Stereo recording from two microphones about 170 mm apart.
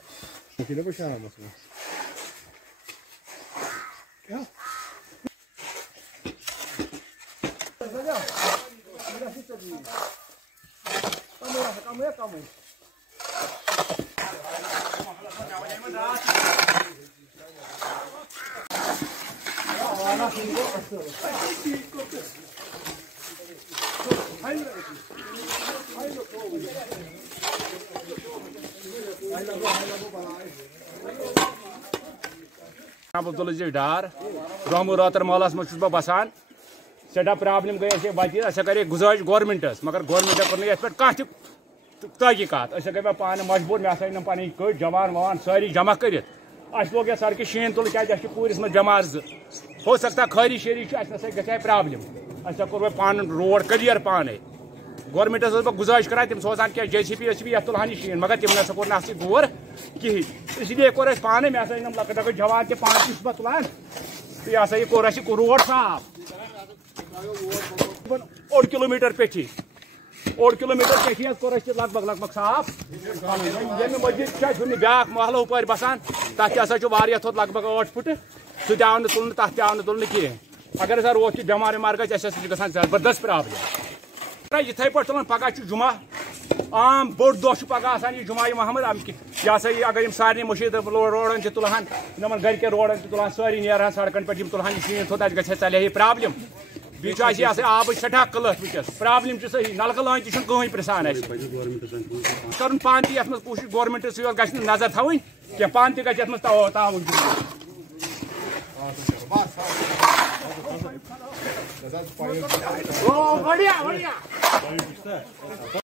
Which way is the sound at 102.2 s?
65° left (ahead or behind).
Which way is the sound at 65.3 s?
20° right (ahead or behind).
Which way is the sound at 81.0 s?
35° right (ahead or behind).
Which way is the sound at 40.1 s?
40° right (ahead or behind).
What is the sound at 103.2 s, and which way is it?
Speech, centre (ahead or behind).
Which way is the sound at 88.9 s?
50° right (ahead or behind).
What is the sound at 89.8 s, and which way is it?
A man's voice, 5° left (ahead or behind).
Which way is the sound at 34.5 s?
20° right (ahead or behind).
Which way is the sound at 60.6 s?
5° right (ahead or behind).